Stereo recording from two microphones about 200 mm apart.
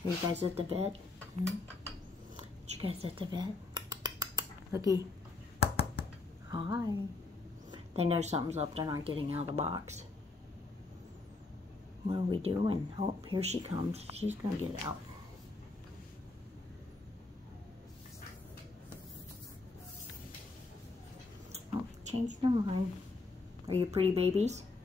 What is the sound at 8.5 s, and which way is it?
Speech, 30° right (ahead or behind).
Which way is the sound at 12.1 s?
25° right (ahead or behind).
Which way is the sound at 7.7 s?
30° right (ahead or behind).